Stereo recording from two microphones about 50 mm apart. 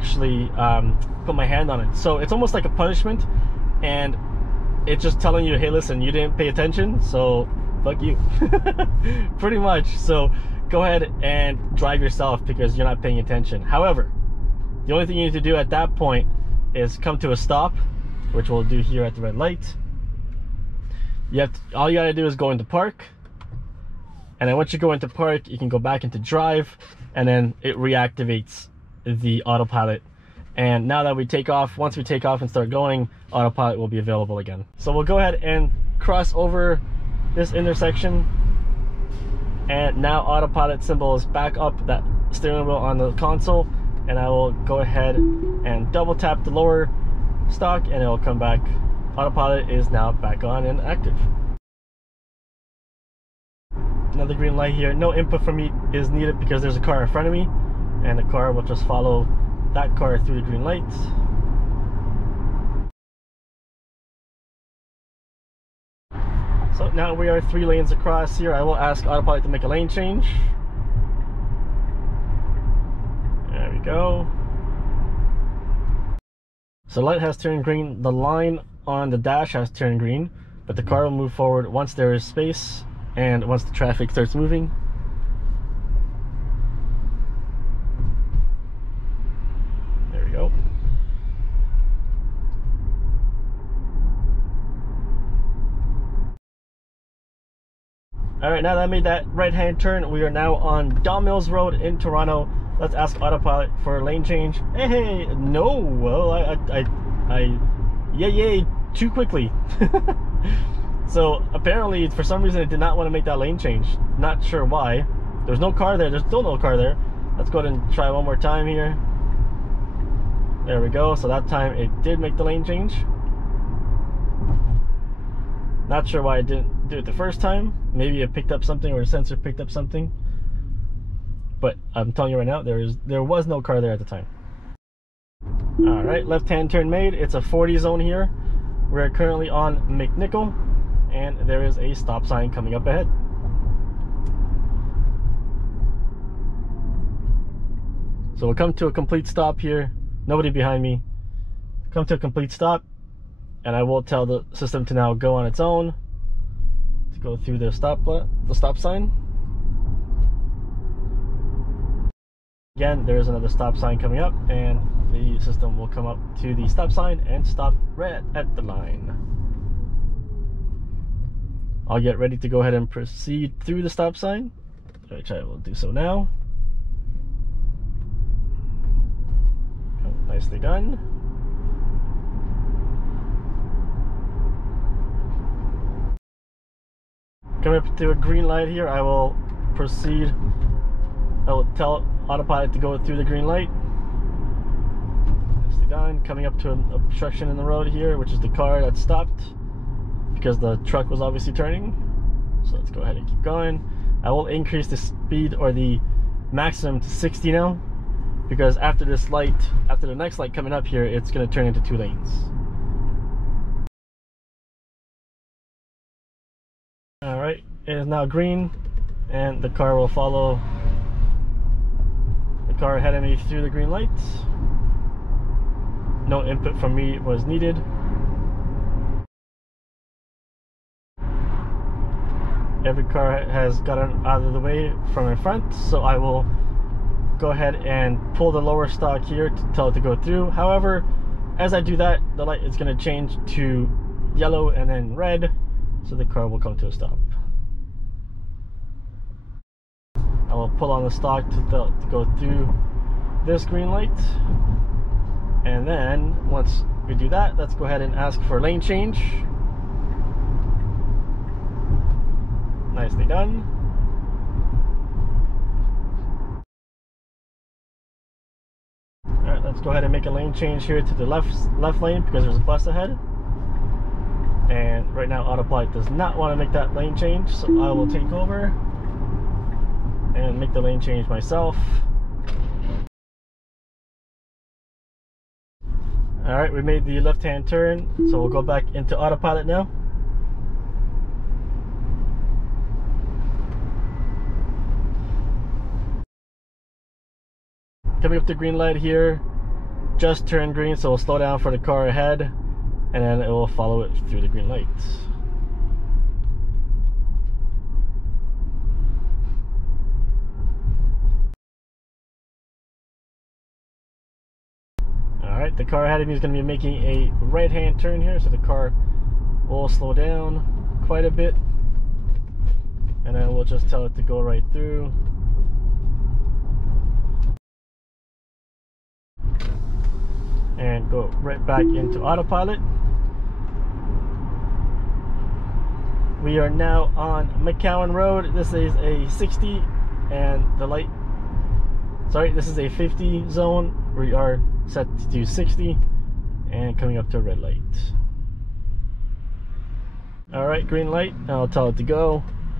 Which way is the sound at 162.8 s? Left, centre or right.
Right.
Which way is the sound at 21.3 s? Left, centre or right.
Right.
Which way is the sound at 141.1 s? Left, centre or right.
Right.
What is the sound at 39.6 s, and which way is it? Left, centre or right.
Speech, right.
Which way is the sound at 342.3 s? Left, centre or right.
Right.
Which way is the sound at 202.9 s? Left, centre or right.
Right.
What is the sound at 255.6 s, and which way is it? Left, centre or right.
Speech, right.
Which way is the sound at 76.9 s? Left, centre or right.
Right.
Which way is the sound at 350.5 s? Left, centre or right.
Right.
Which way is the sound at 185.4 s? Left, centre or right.
Right.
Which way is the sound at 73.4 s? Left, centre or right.
Right.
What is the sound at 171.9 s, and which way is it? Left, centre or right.
Speech, right.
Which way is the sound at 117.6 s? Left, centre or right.
Right.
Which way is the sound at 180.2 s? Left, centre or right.
Right.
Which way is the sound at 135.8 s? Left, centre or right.
Right.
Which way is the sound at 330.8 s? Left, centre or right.
Right.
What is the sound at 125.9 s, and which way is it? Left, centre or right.
Speech, right.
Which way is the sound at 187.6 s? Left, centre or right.
Right.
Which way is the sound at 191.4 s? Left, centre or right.
Right.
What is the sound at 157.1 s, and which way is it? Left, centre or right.
Speech, right.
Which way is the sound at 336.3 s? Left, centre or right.
Right.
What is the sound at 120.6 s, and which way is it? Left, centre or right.
Speech, right.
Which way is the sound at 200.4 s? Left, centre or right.
Right.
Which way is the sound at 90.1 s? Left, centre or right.
Right.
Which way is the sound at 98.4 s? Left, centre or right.
Right.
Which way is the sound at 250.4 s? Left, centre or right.
Right.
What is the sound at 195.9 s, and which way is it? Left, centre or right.
Speech, right.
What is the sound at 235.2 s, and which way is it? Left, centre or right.
Speech, right.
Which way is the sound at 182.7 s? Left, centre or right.
Right.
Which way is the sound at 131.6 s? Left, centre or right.
Right.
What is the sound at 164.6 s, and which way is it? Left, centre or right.
Speech, right.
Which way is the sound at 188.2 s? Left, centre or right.
Right.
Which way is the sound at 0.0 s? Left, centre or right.
Right.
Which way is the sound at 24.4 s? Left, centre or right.
Right.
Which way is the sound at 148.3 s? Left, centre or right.
Right.